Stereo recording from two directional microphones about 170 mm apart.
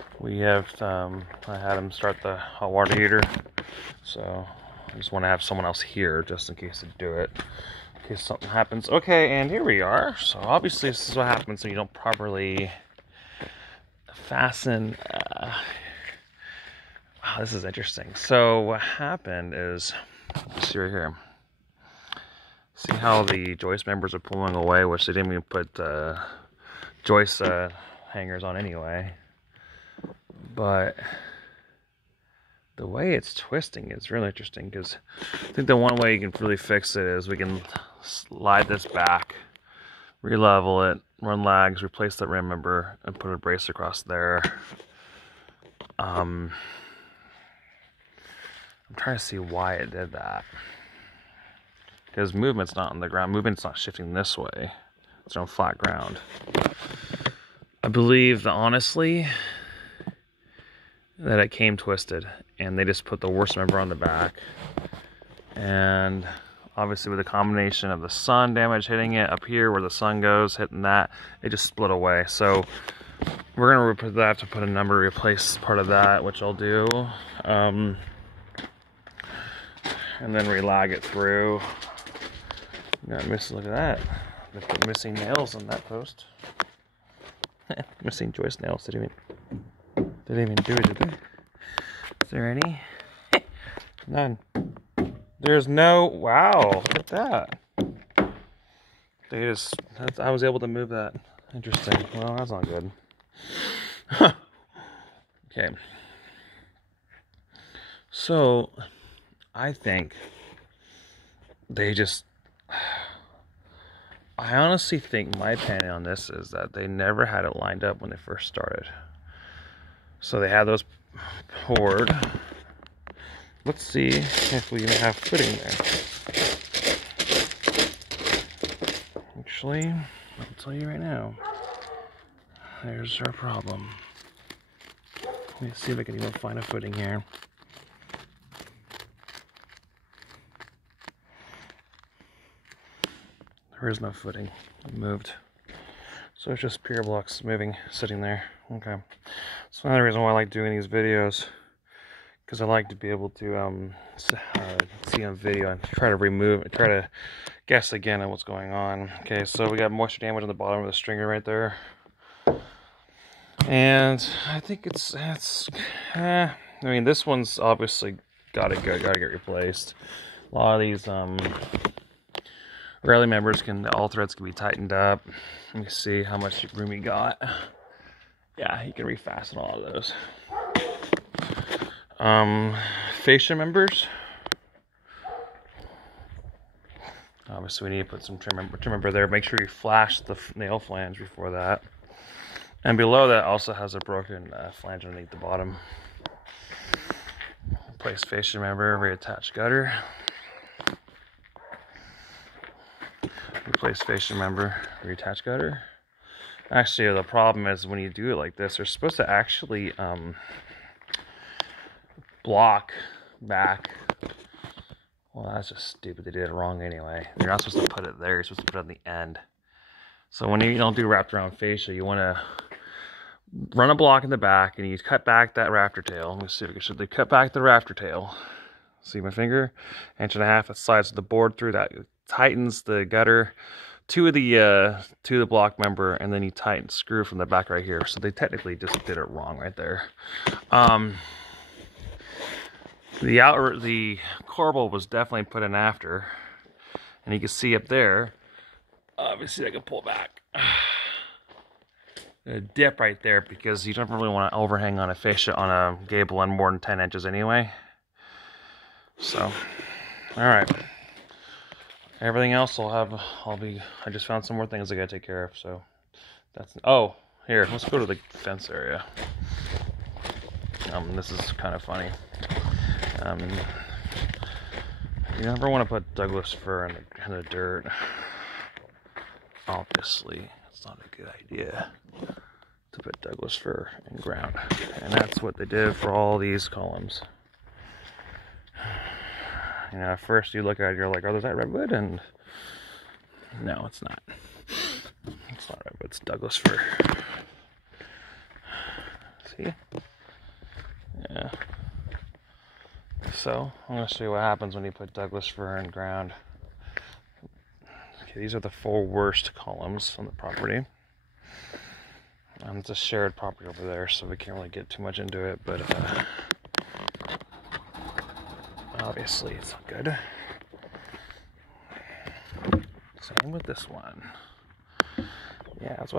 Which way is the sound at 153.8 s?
25° left (ahead or behind).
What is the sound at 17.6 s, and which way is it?
Speech, 5° right (ahead or behind).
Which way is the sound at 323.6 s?
10° left (ahead or behind).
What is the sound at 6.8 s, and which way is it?
Speech, 25° left (ahead or behind).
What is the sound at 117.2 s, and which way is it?
Speech, 20° left (ahead or behind).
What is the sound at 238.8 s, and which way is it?
Speech, 20° left (ahead or behind).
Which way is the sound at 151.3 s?
30° left (ahead or behind).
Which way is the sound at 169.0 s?
25° left (ahead or behind).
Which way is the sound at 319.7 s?
15° left (ahead or behind).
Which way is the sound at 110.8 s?
15° left (ahead or behind).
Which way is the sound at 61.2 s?
20° left (ahead or behind).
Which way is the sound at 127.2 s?
35° right (ahead or behind).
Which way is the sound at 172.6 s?
35° left (ahead or behind).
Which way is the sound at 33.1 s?
15° left (ahead or behind).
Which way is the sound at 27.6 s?
5° right (ahead or behind).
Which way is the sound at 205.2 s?
25° left (ahead or behind).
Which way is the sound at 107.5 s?
30° left (ahead or behind).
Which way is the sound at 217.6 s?
Centre (ahead or behind).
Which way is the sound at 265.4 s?
10° right (ahead or behind).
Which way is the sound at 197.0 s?
20° left (ahead or behind).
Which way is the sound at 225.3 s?
10° left (ahead or behind).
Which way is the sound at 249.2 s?
90° right.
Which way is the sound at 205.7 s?
45° left (ahead or behind).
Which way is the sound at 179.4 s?
25° left (ahead or behind).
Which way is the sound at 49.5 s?
Centre (ahead or behind).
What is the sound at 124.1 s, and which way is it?
Speech, 45° right (ahead or behind).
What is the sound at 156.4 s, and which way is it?
Speech, 35° left (ahead or behind).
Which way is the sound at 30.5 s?
20° left (ahead or behind).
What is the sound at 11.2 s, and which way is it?
Speech, 15° left (ahead or behind).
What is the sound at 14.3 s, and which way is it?
Speech, 15° right (ahead or behind).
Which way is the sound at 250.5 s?
90° right.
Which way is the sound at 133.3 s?
30° left (ahead or behind).